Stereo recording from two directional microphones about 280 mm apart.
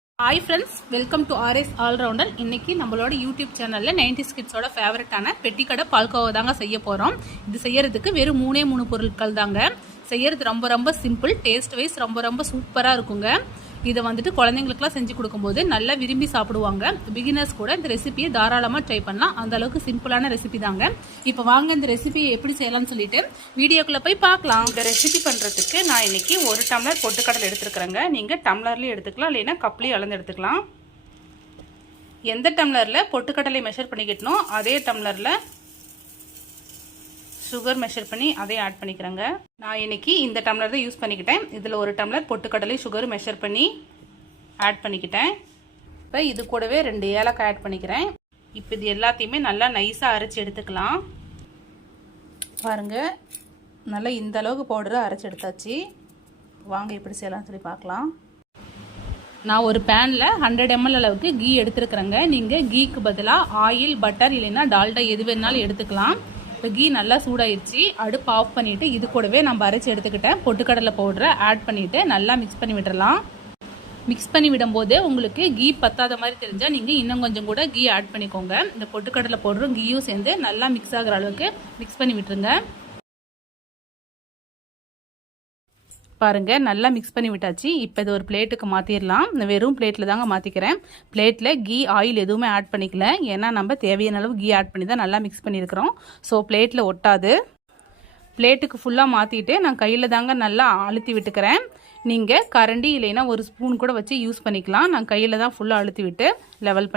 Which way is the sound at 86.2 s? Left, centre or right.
Centre.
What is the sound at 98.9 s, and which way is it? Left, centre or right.
Speech, centre.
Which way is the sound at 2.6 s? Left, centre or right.
Centre.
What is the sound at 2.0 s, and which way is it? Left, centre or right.
A woman's voice, centre.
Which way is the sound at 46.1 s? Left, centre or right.
Centre.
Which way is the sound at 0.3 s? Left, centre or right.
Centre.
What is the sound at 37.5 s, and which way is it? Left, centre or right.
Speech, centre.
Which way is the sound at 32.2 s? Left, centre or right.
Centre.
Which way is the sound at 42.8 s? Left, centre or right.
Centre.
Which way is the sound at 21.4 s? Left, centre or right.
Centre.